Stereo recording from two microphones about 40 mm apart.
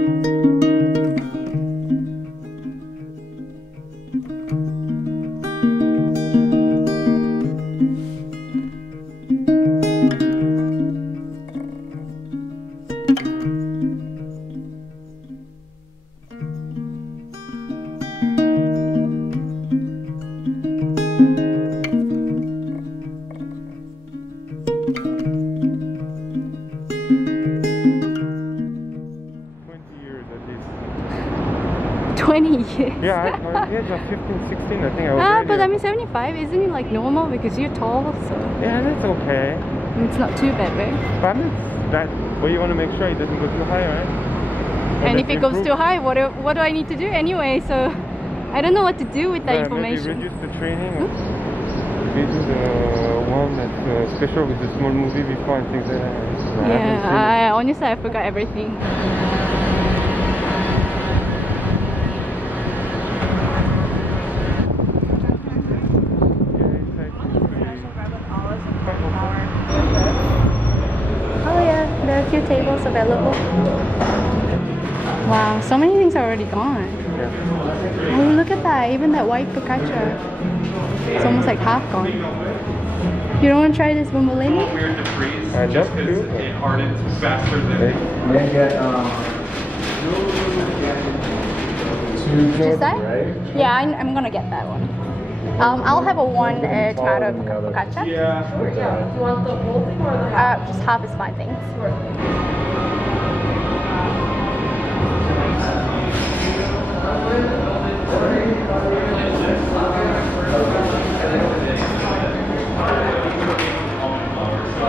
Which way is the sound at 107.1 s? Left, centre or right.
Left.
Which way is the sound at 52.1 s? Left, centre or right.
Right.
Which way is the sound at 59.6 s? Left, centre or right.
Right.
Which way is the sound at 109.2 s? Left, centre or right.
Left.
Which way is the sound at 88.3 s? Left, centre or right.
Left.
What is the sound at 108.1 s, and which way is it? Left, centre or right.
Speech, left.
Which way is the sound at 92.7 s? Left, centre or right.
Centre.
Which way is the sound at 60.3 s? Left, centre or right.
Right.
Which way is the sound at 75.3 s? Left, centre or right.
Left.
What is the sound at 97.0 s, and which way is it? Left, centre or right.
A woman's voice, centre.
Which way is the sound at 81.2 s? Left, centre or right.
Centre.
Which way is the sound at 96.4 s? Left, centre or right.
Centre.